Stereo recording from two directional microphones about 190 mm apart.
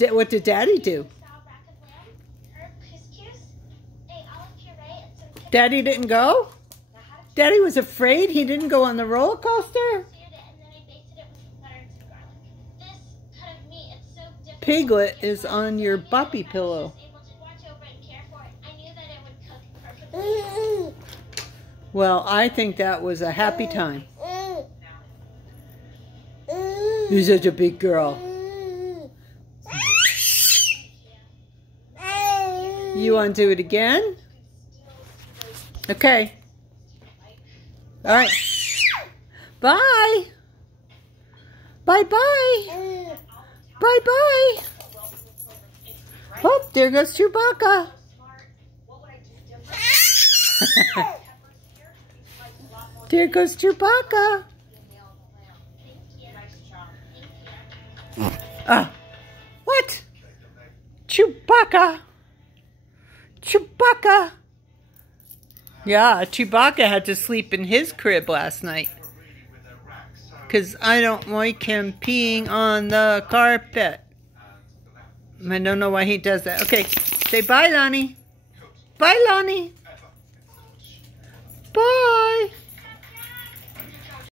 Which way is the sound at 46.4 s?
20° left (ahead or behind).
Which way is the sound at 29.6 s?
10° left (ahead or behind).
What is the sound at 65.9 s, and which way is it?
Speech, 10° right (ahead or behind).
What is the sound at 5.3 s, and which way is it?
A woman's voice, 10° left (ahead or behind).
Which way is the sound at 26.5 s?
10° left (ahead or behind).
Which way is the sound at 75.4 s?
Centre (ahead or behind).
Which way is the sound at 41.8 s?
25° left (ahead or behind).